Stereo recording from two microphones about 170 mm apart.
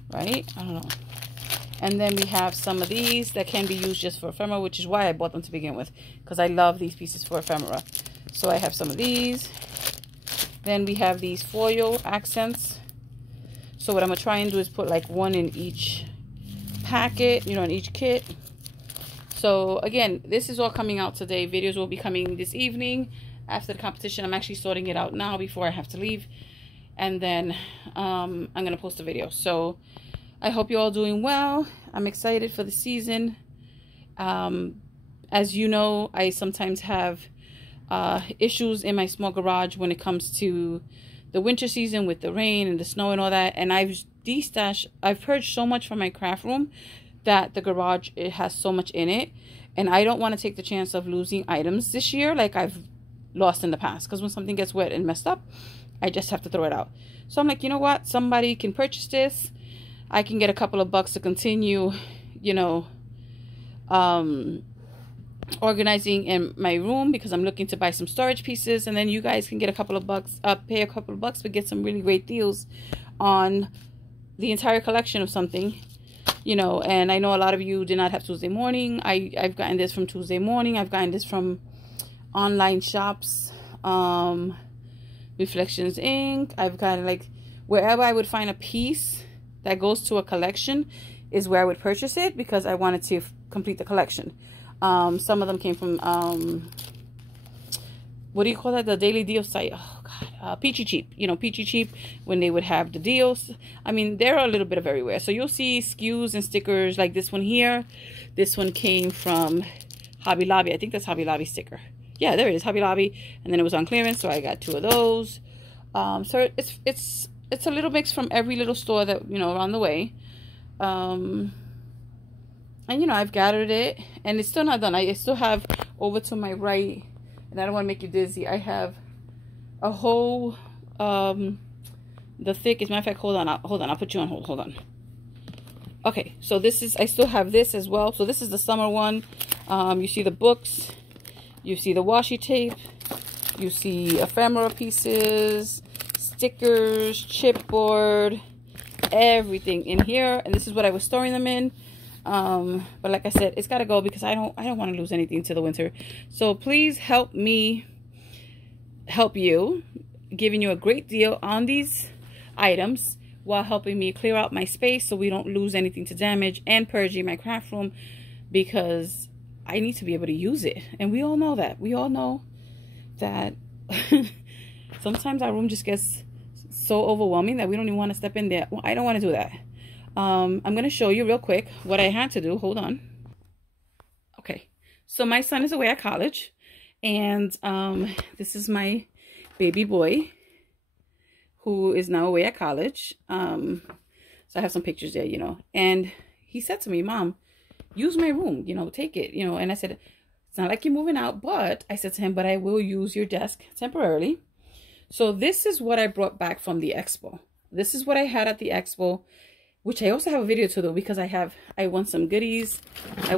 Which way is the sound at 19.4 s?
Centre (ahead or behind).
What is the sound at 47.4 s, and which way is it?
A woman's voice, 5° right (ahead or behind).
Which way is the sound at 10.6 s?
5° right (ahead or behind).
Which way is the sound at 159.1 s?
15° left (ahead or behind).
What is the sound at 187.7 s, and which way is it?
Speech, 5° right (ahead or behind).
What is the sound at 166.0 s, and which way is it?
A woman's voice, 10° left (ahead or behind).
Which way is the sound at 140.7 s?
10° left (ahead or behind).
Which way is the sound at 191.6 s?
10° right (ahead or behind).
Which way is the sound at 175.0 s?
5° right (ahead or behind).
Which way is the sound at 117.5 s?
Centre (ahead or behind).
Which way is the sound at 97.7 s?
15° right (ahead or behind).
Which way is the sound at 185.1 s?
10° left (ahead or behind).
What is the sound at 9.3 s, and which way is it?
Crumpling, 10° right (ahead or behind).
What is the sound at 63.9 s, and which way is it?
A woman's voice, 5° right (ahead or behind).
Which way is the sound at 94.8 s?
15° right (ahead or behind).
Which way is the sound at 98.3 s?
10° right (ahead or behind).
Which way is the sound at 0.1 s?
10° right (ahead or behind).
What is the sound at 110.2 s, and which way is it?
Speech, 5° right (ahead or behind).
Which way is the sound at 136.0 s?
5° left (ahead or behind).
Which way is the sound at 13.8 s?
5° right (ahead or behind).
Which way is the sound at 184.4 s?
5° left (ahead or behind).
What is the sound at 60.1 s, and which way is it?
Speech, 5° right (ahead or behind).